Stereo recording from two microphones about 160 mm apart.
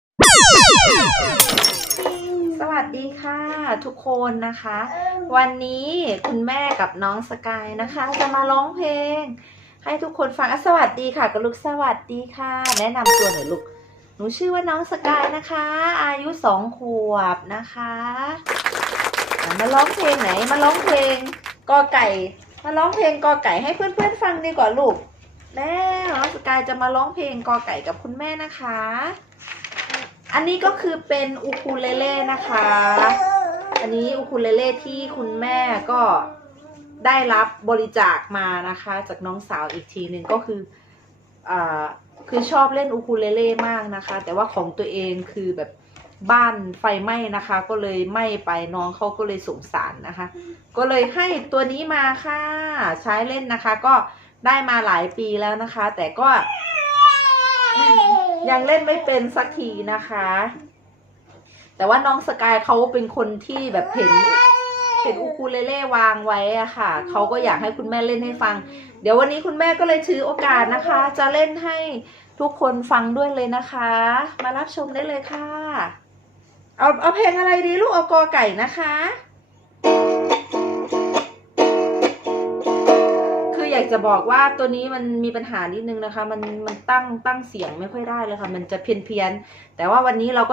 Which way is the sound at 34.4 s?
5° right (ahead or behind).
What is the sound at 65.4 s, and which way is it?
A woman's voice, 10° right (ahead or behind).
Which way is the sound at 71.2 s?
5° right (ahead or behind).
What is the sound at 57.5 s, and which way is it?
Cat, 40° left (ahead or behind).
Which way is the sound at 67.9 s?
10° right (ahead or behind).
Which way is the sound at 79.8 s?
15° right (ahead or behind).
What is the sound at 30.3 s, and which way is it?
Speech, 10° right (ahead or behind).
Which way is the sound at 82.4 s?
10° right (ahead or behind).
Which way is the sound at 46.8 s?
10° right (ahead or behind).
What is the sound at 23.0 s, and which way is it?
Speech, 5° right (ahead or behind).